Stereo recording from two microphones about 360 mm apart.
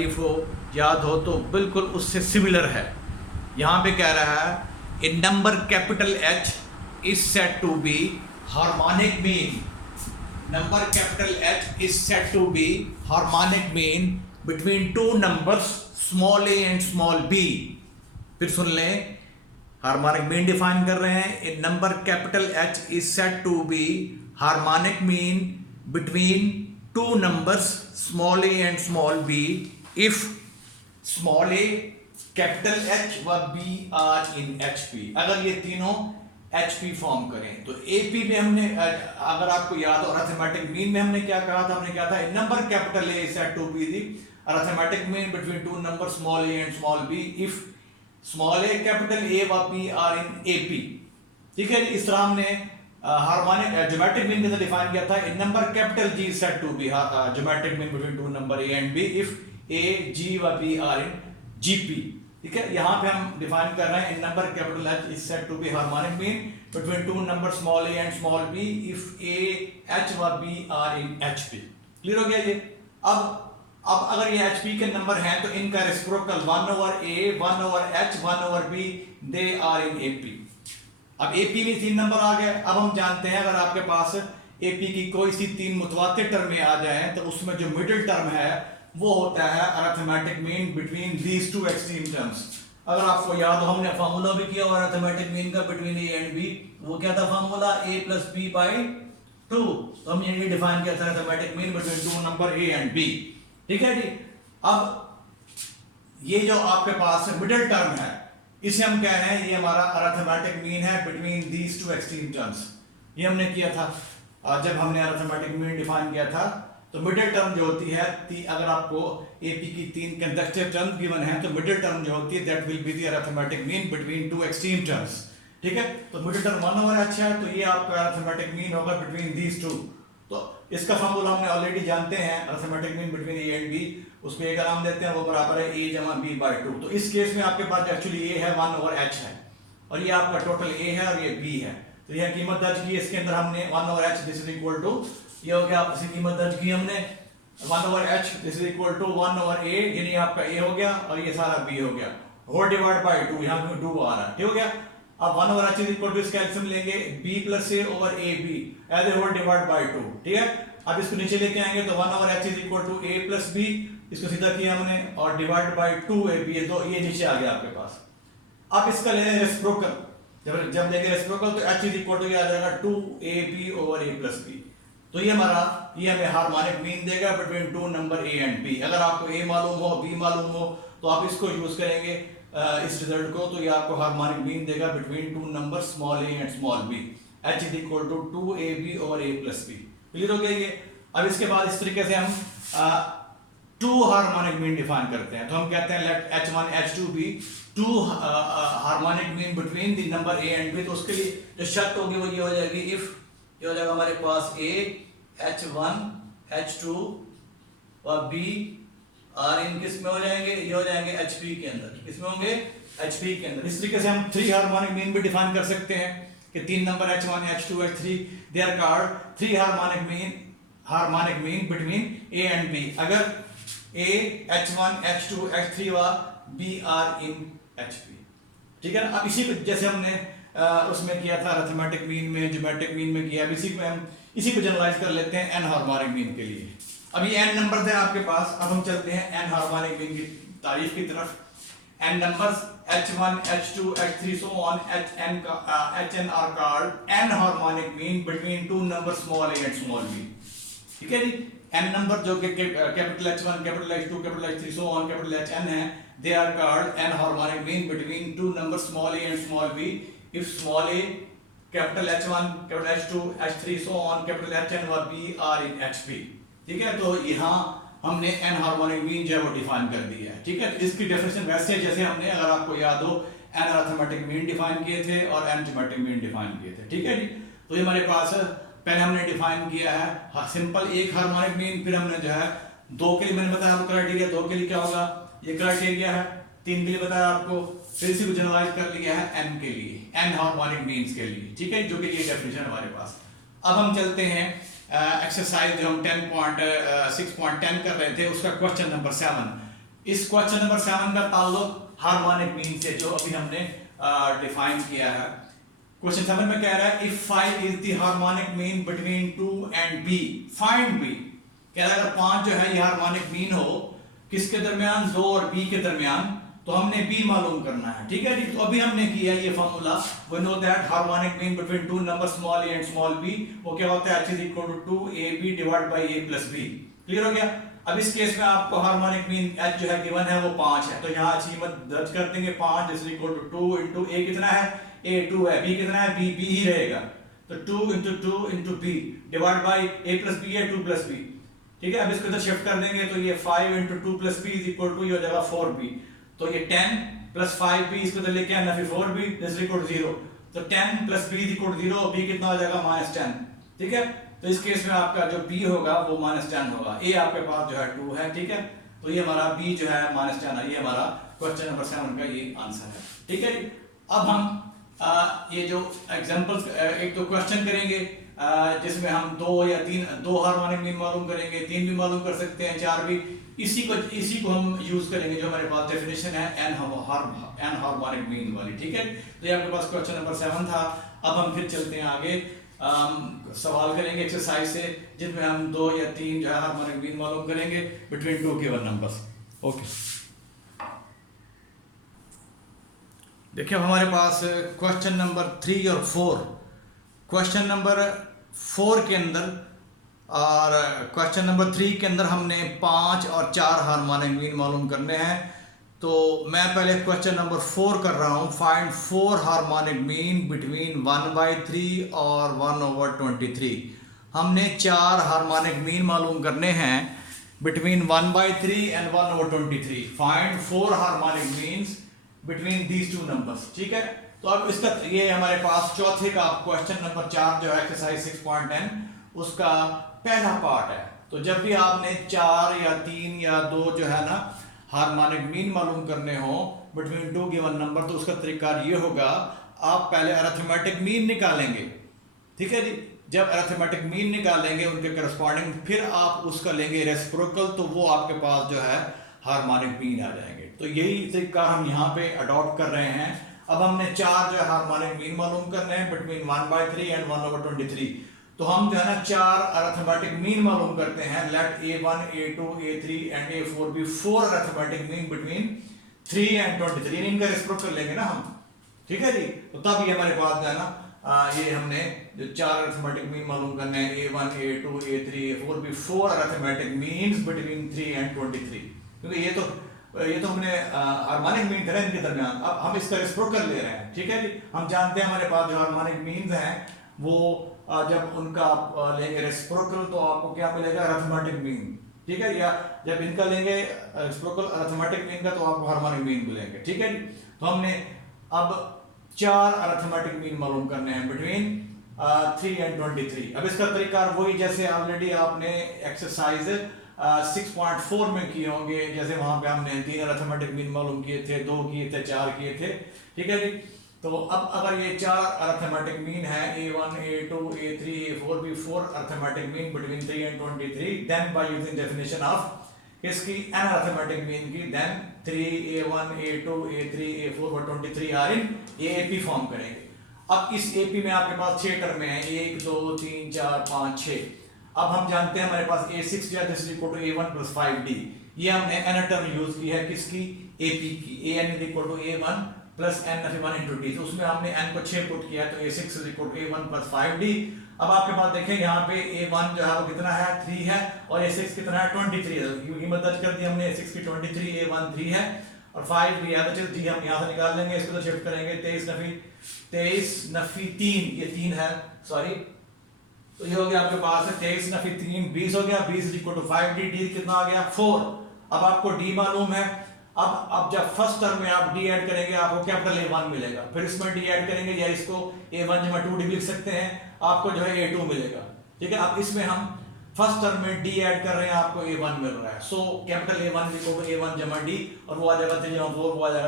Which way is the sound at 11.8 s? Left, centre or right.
Left.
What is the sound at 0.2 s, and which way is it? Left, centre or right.
A man's voice, centre.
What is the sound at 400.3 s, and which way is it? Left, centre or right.
Speech, centre.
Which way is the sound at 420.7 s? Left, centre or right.
Right.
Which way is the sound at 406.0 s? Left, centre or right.
Centre.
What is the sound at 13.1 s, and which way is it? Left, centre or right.
A man's voice, centre.